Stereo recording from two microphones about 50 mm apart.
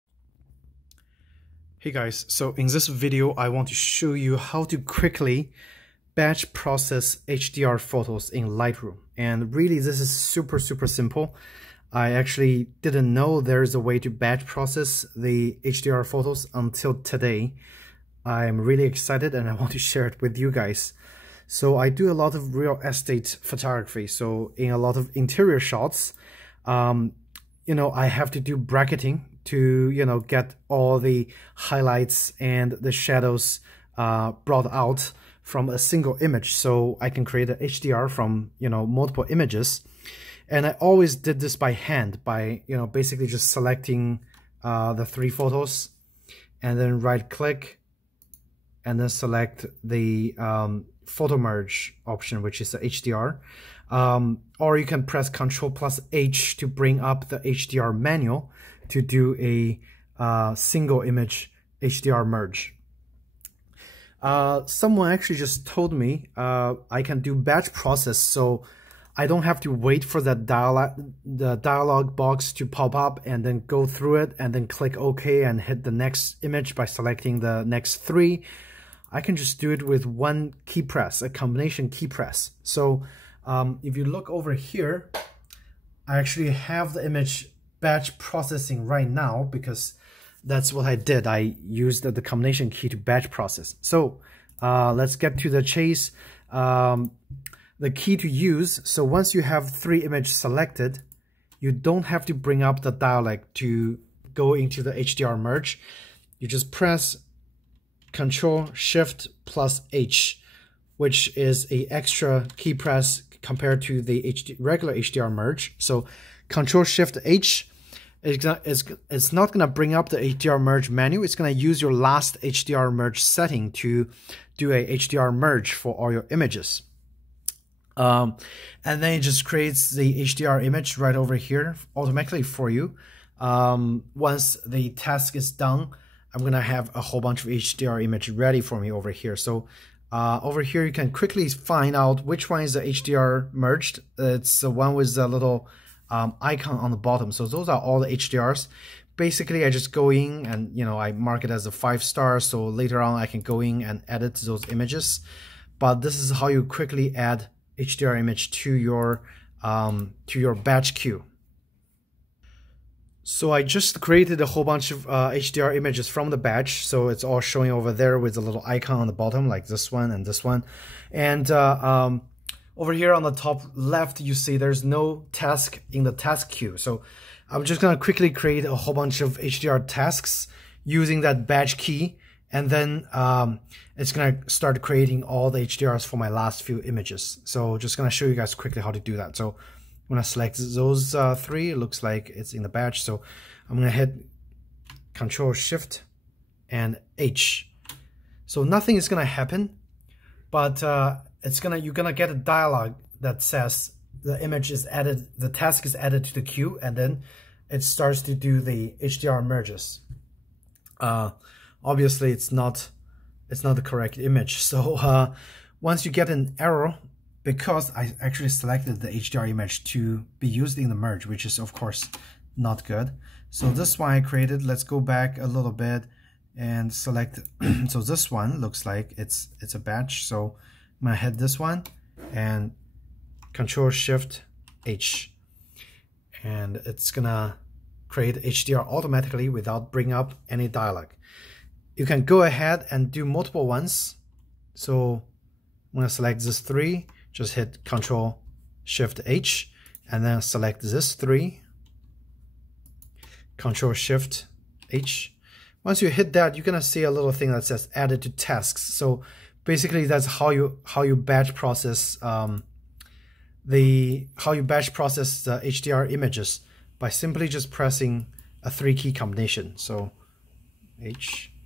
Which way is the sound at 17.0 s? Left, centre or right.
Right.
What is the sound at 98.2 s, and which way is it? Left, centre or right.
Speech, right.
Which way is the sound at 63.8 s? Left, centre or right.
Right.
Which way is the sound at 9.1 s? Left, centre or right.
Right.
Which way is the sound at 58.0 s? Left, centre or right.
Right.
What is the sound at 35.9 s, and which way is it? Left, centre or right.
Speech, right.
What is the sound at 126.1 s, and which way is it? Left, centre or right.
Speech, centre.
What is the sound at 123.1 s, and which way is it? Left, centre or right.
Speech, centre.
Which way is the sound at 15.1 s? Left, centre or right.
Right.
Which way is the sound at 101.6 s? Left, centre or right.
Right.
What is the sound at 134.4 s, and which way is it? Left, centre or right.
Speech, left.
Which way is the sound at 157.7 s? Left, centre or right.
Right.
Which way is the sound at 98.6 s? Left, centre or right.
Right.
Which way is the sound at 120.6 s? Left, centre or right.
Left.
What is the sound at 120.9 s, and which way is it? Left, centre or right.
Speech, left.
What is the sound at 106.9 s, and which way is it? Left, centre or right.
Speech, left.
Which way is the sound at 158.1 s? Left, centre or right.
Right.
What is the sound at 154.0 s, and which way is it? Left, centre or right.
Speech, right.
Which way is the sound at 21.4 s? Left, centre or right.
Right.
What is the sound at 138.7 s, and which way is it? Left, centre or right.
A man's voice, centre.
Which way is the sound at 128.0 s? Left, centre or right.
Right.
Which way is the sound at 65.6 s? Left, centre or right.
Right.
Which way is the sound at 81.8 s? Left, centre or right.
Right.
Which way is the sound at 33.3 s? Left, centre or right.
Right.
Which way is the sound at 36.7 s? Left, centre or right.
Centre.